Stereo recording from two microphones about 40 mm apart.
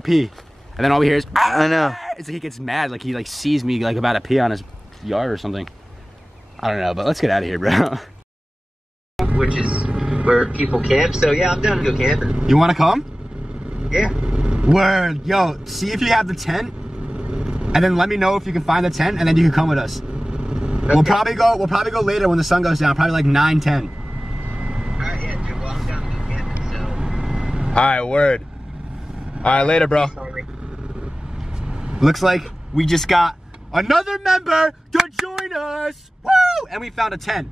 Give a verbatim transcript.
pee. And then all we hear is, ah! I know. It's like he gets mad, like he like sees me like about to pee on his yard or something. I don't know, but let's get out of here, bro. Which is where people camp, so yeah, I'm down to go camping. You wanna come? Yeah. Word, yo, see if you have the tent, and then let me know if you can find the tent, and then you can come with us. Okay. We'll probably go, we'll probably go later when the sun goes down, probably like nine, ten. Alright, yeah, dude, well, I'm down to go camping, so. Alright, word. Alright, later, bro. Sorry. Looks like we just got another member to join us. Woo! And we found a tent.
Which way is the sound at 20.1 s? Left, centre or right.
Right.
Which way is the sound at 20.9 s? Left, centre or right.
Centre.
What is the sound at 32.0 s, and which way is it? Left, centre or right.
A man's voice, centre.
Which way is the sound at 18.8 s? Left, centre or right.
Centre.